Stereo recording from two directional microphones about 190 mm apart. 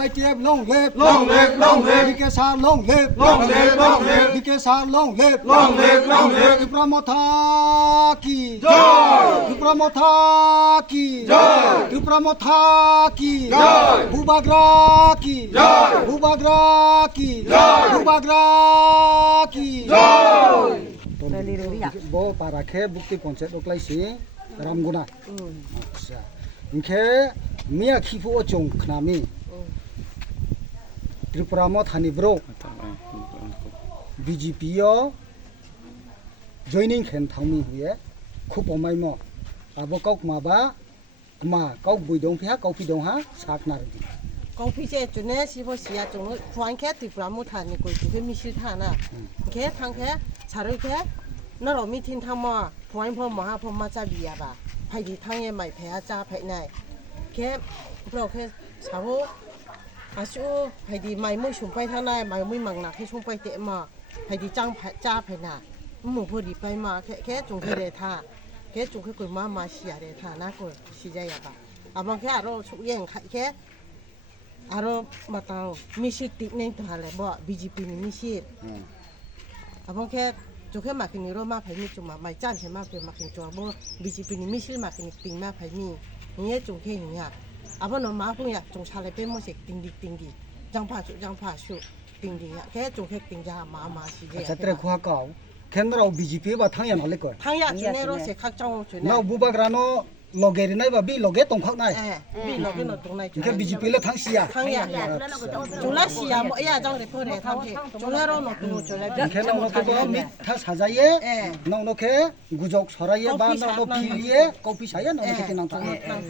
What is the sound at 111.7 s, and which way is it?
Speech, 60° right (ahead or behind).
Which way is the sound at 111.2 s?
45° right (ahead or behind).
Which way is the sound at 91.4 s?
35° right (ahead or behind).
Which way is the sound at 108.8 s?
35° right (ahead or behind).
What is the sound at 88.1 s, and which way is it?
Speech, 35° right (ahead or behind).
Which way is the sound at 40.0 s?
70° right (ahead or behind).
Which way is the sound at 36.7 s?
70° right (ahead or behind).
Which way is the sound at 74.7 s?
35° right (ahead or behind).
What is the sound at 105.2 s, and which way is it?
Speech, 5° right (ahead or behind).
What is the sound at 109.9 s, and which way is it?
Speech, 80° right.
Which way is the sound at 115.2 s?
35° right (ahead or behind).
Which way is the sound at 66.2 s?
25° right (ahead or behind).